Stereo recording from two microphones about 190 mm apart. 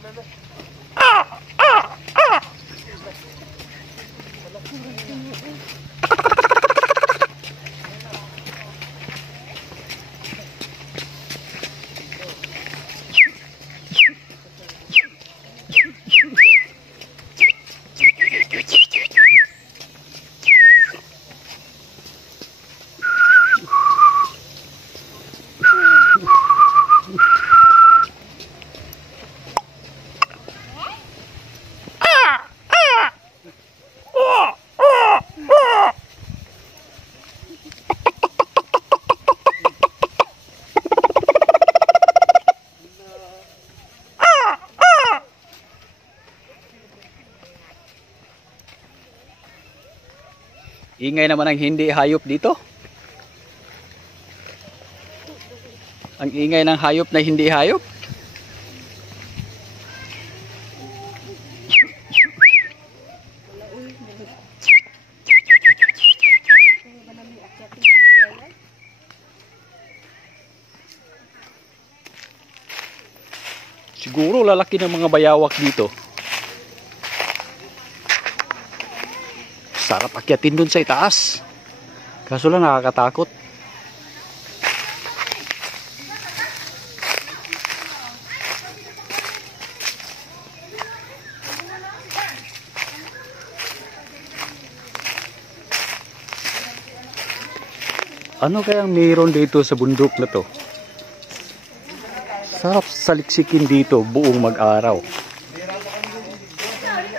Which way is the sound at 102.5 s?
10° right (ahead or behind).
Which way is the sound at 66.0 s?
5° right (ahead or behind).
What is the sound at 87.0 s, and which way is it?
Walk, centre (ahead or behind).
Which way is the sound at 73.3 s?
Centre (ahead or behind).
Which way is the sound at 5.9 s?
Centre (ahead or behind).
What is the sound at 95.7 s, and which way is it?
Walk, 10° right (ahead or behind).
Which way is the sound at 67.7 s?
5° right (ahead or behind).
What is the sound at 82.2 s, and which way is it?
Speech, 5° left (ahead or behind).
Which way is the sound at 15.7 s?
Centre (ahead or behind).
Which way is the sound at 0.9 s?
Centre (ahead or behind).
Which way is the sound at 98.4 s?
5° right (ahead or behind).